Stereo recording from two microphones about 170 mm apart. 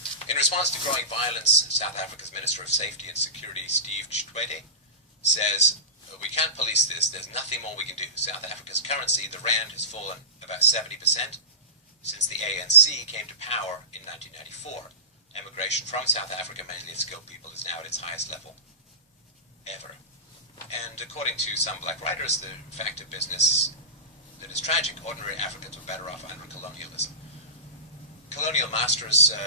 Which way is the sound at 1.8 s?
40° left (ahead or behind).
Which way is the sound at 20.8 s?
40° left (ahead or behind).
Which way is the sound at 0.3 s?
40° left (ahead or behind).